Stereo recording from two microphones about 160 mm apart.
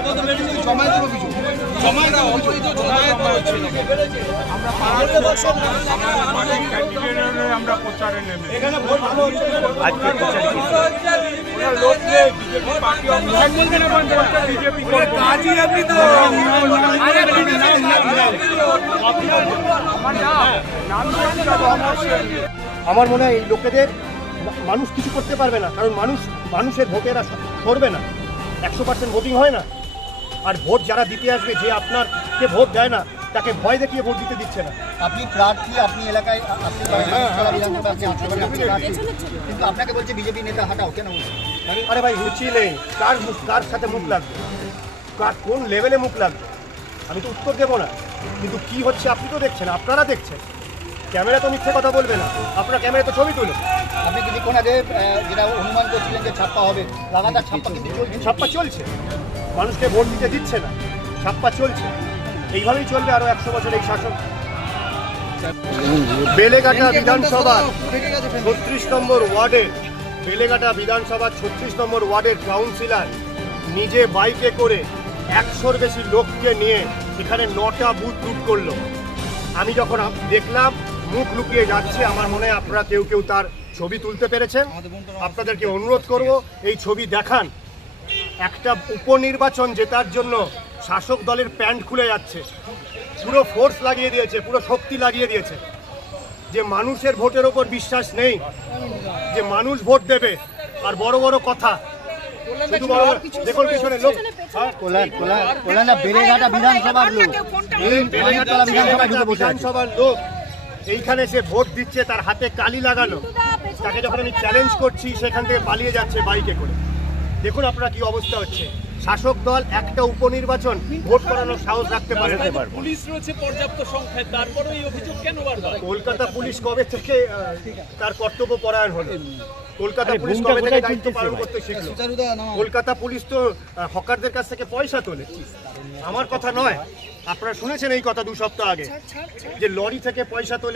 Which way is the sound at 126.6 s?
20° left (ahead or behind).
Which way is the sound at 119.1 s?
5° left (ahead or behind).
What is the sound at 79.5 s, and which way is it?
Speech, 20° left (ahead or behind).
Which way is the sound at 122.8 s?
70° left (ahead or behind).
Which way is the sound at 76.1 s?
20° left (ahead or behind).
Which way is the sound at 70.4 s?
35° left (ahead or behind).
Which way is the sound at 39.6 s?
75° left (ahead or behind).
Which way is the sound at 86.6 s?
25° left (ahead or behind).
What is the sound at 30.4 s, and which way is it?
Speech, 15° left (ahead or behind).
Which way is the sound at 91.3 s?
15° left (ahead or behind).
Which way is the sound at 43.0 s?
20° left (ahead or behind).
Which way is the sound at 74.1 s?
20° left (ahead or behind).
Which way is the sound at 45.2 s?
20° left (ahead or behind).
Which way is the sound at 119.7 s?
20° left (ahead or behind).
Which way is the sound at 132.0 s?
75° left (ahead or behind).